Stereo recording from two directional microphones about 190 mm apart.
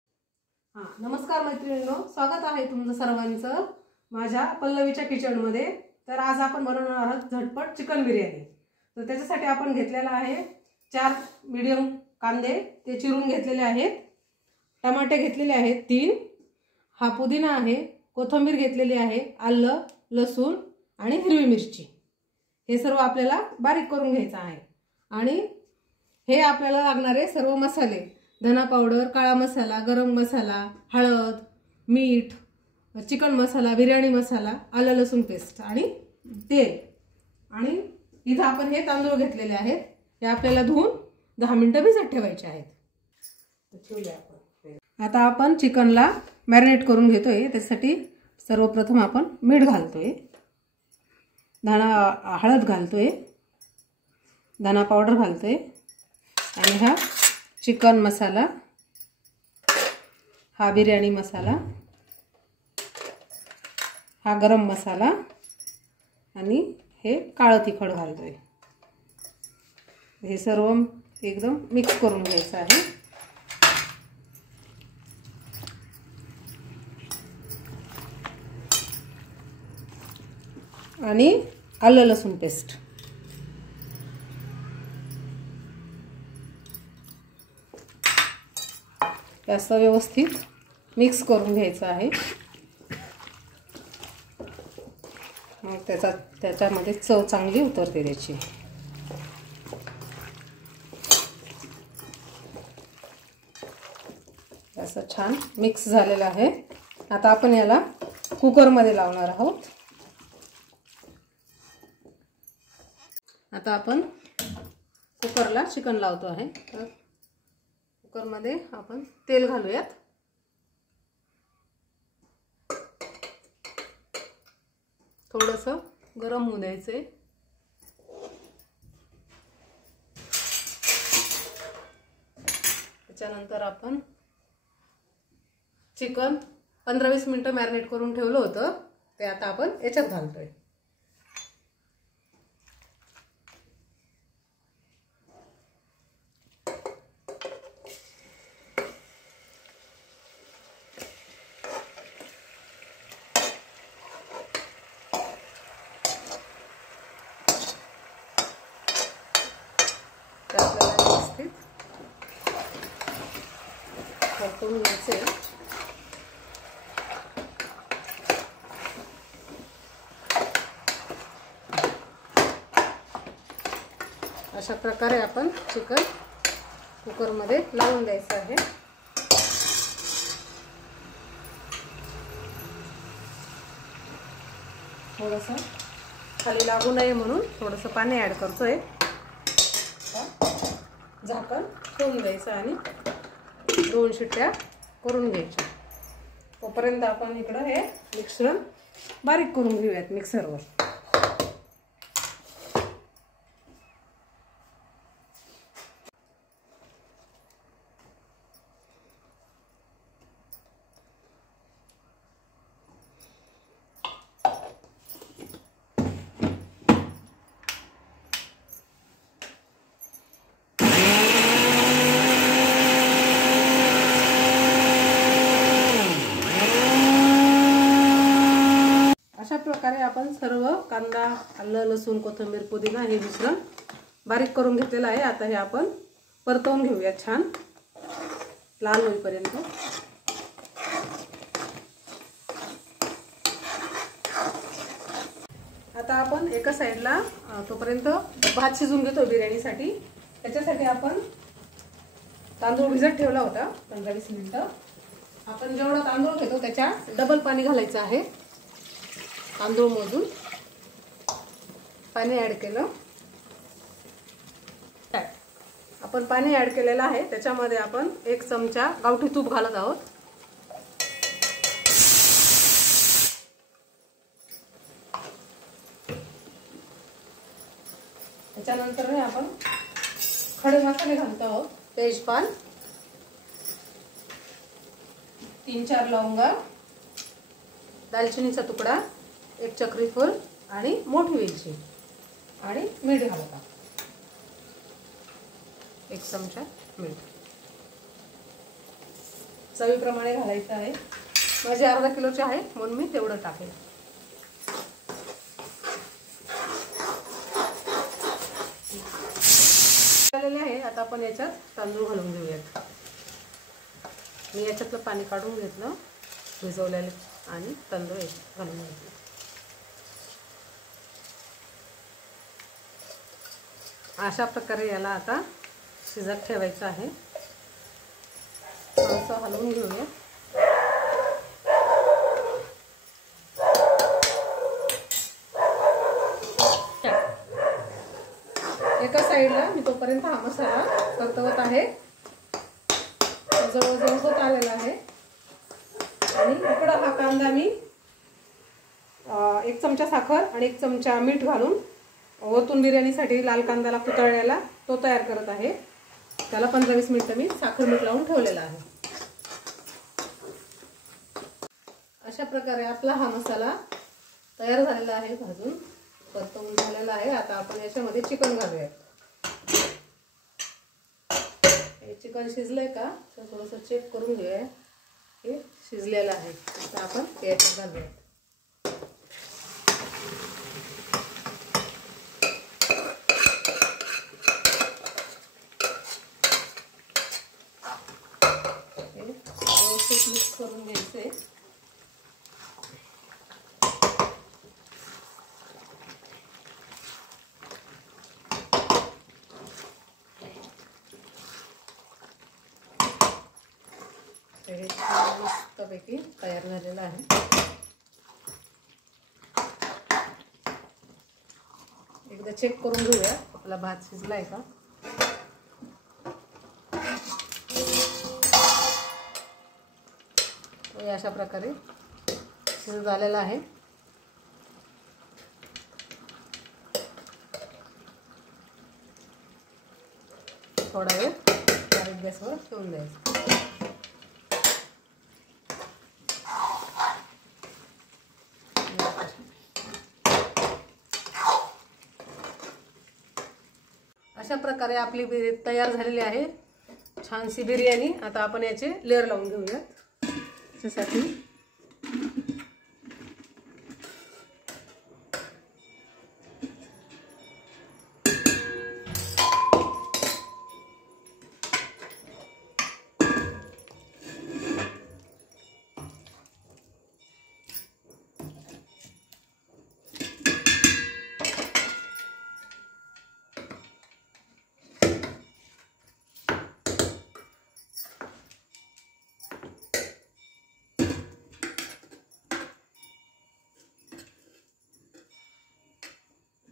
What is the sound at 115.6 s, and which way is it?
Speech, 25° left (ahead or behind).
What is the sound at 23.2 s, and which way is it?
Speech, 30° right (ahead or behind).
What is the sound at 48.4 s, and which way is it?
Speech, 50° right (ahead or behind).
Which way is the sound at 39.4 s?
60° right (ahead or behind).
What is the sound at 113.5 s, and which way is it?
Speech, 50° left (ahead or behind).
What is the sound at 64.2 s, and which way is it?
Speech, 45° right (ahead or behind).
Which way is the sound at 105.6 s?
55° right (ahead or behind).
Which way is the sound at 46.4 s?
50° right (ahead or behind).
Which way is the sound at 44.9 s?
50° right (ahead or behind).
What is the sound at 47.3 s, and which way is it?
A woman's voice, 10° left (ahead or behind).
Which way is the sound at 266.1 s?
15° right (ahead or behind).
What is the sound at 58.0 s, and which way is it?
Speech, 50° right (ahead or behind).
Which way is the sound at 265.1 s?
20° left (ahead or behind).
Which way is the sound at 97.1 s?
55° right (ahead or behind).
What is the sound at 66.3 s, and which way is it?
Speech, 45° right (ahead or behind).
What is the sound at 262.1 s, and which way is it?
Speech, 15° right (ahead or behind).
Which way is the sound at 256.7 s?
30° right (ahead or behind).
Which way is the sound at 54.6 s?
40° right (ahead or behind).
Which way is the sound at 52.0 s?
45° right (ahead or behind).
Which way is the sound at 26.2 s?
35° right (ahead or behind).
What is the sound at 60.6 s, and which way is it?
Speech, 50° right (ahead or behind).